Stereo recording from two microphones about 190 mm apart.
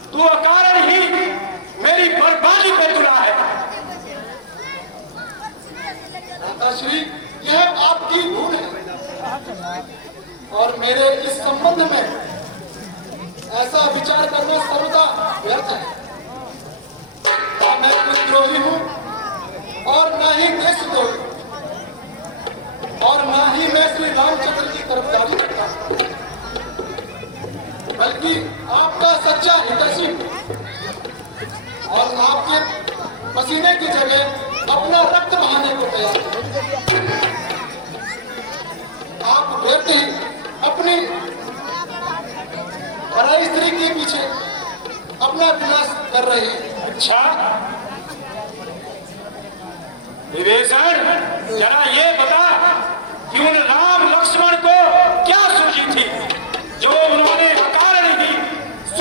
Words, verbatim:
तू कारण ही मेरी बर्बादी पे तुला है। माताश्री, यह आपकी भूल है और मेरे इस संबंध में ऐसा विचार करना सर्वदा व्यर्थ है। मैं विद्रोही हूँ और न ही देशद्रोही और न ही मैं श्री रामचंद्र की तरफदारी करता हूँ, बल्कि आपका सच्चा हितैषी और आपके पसीने की जगह अपना रक्त बहाने को तैयार है। आप व्यर्थ ही अपनी पराई स्त्री के पीछे अपना विनाश कर रहे हैं। अच्छा विभीषण, जरा ये बता कि उन राम लक्ष्मण को क्या सूझी थी जो उन्होंने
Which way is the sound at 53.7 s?
30° left (ahead or behind).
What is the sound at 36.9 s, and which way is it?
Music, 25° right (ahead or behind).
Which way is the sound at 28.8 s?
30° left (ahead or behind).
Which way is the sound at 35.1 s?
25° right (ahead or behind).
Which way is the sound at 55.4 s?
30° right (ahead or behind).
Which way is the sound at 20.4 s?
25° right (ahead or behind).